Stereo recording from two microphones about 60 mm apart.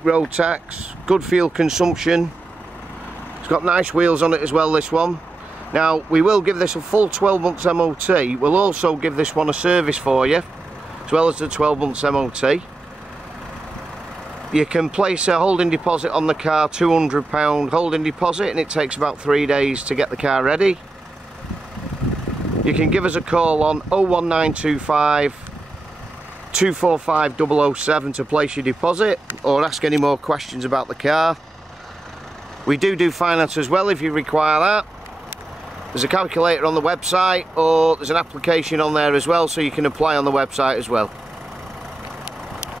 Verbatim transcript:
road tax, good fuel consumption. It's got nice wheels on it as well, this one. Now we will give this a full twelve months M O T. We'll also give this one a service for you, as well as the twelve months M O T. You can place a holding deposit on the car, two hundred pound holding deposit, and it takes about three days to get the car ready. You can give us a call on oh one nine two five, two four five, double oh seven to place your deposit, or ask any more questions about the car. We do do finance as well if you require that. There's a calculator on the website, or there's an application on there as well, so you can apply on the website as well.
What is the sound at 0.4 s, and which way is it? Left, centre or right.
Speech, centre.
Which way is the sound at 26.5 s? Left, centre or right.
Centre.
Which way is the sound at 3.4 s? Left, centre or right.
Centre.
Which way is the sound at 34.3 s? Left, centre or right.
Centre.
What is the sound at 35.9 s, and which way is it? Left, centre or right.
Speech, centre.